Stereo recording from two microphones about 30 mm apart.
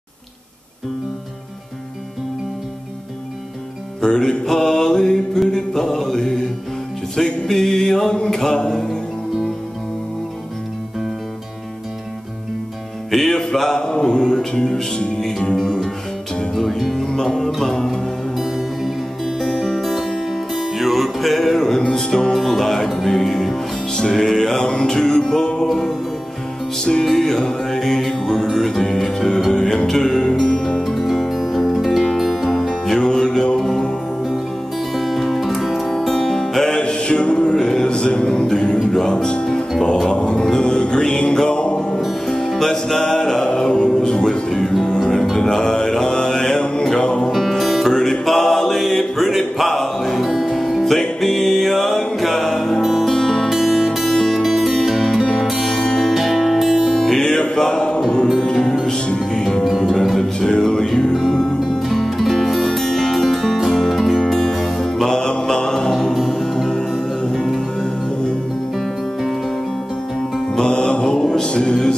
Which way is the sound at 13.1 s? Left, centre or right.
Centre.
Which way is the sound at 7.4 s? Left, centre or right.
Centre.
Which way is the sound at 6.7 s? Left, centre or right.
Centre.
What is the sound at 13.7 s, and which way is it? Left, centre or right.
Mantra, left.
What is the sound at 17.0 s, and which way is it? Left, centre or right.
Music, centre.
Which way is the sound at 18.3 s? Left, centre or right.
Centre.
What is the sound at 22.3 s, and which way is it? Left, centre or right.
Mantra, centre.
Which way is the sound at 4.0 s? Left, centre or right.
Left.